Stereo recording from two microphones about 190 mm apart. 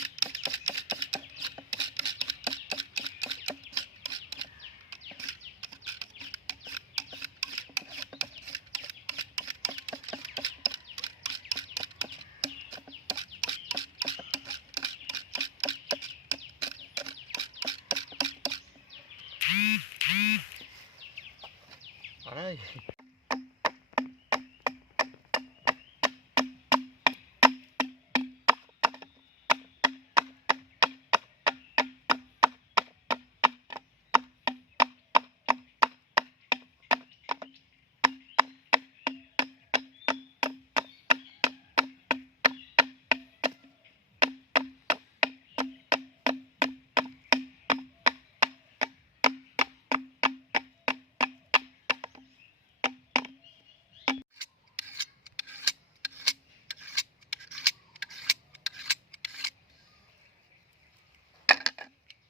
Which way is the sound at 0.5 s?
25° right (ahead or behind).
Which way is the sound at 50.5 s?
35° right (ahead or behind).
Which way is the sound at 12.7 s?
25° right (ahead or behind).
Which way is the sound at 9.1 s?
20° right (ahead or behind).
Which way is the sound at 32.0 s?
15° right (ahead or behind).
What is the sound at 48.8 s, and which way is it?
Chop, 35° right (ahead or behind).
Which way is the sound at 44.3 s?
30° right (ahead or behind).